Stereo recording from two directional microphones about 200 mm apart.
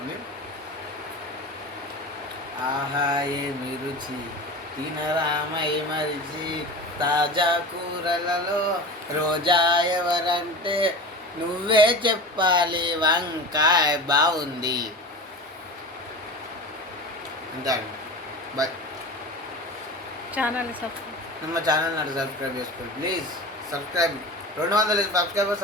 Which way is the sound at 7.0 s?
20° right (ahead or behind).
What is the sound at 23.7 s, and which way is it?
A man's voice, 15° right (ahead or behind).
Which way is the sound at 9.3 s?
25° right (ahead or behind).